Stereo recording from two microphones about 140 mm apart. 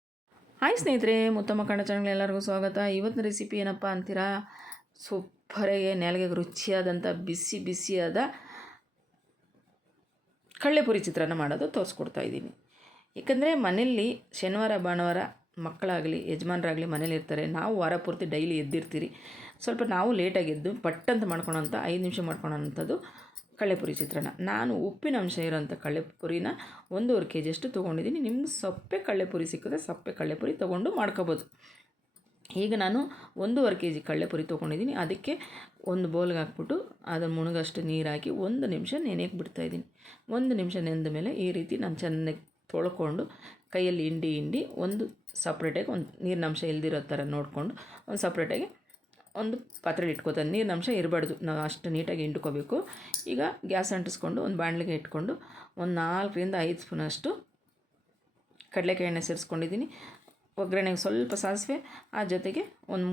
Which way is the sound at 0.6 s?
Centre (ahead or behind).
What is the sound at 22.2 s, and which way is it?
Speech, 5° left (ahead or behind).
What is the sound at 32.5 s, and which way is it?
Speech, 5° left (ahead or behind).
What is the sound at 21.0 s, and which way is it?
Speech, 5° left (ahead or behind).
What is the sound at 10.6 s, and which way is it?
A woman's voice, centre (ahead or behind).